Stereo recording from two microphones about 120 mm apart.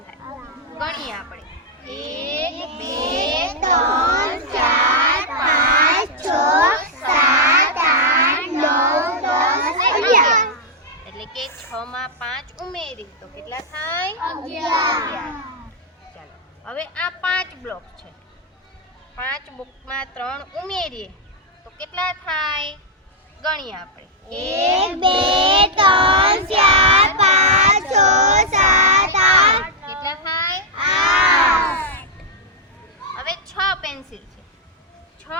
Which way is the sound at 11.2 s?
Centre (ahead or behind).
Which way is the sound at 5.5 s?
25° right (ahead or behind).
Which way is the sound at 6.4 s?
20° right (ahead or behind).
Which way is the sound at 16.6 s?
10° left (ahead or behind).